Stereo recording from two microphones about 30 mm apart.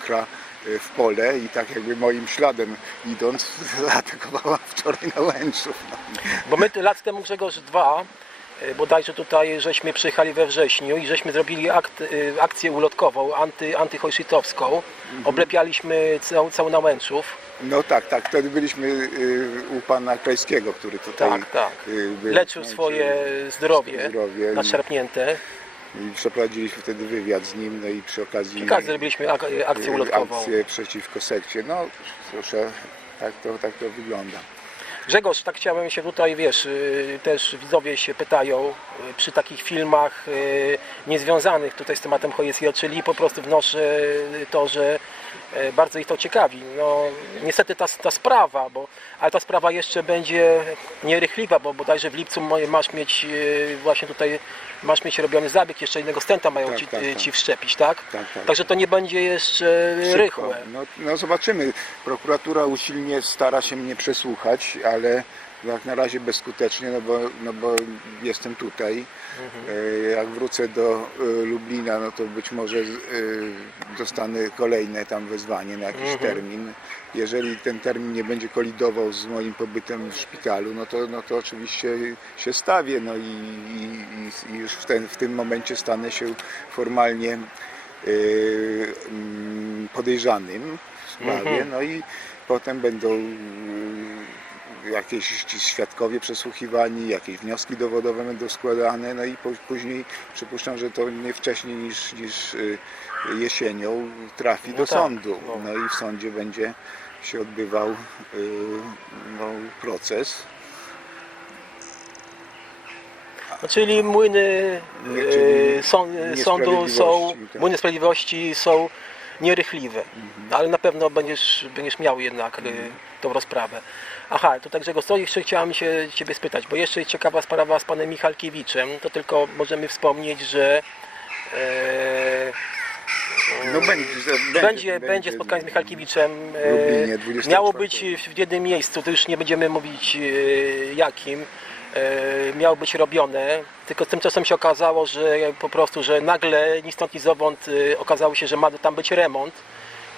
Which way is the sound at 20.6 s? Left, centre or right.
Right.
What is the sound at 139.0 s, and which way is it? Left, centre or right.
Speech, left.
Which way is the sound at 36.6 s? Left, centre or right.
Left.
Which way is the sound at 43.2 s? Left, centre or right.
Left.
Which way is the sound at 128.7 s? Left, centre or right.
Left.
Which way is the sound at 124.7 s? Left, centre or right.
Left.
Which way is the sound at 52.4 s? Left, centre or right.
Left.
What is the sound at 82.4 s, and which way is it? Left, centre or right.
Speech, right.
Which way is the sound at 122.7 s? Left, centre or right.
Left.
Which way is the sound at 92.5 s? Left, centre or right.
Right.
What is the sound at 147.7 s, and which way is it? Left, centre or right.
Speech, left.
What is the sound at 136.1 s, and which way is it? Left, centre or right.
Speech, left.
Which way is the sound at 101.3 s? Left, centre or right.
Right.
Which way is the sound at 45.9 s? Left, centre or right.
Left.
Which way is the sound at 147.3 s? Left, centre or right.
Left.